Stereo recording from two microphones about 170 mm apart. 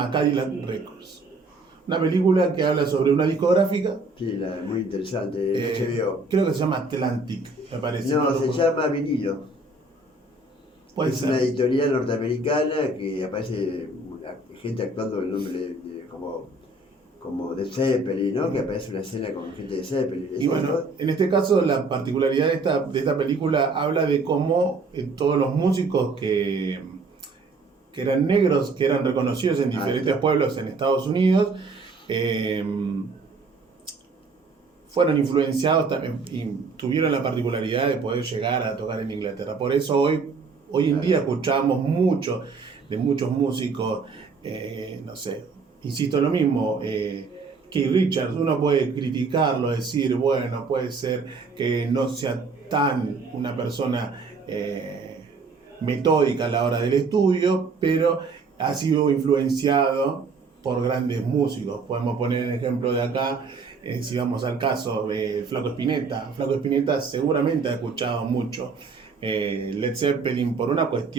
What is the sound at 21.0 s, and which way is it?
A man's voice, 25° right (ahead or behind).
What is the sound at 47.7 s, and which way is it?
A man's voice, 25° right (ahead or behind).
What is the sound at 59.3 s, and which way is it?
A man's voice, 25° right (ahead or behind).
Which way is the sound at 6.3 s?
25° right (ahead or behind).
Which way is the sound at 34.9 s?
25° right (ahead or behind).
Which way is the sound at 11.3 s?
30° left (ahead or behind).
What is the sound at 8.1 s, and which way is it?
A man's voice, 30° left (ahead or behind).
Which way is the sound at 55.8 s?
25° right (ahead or behind).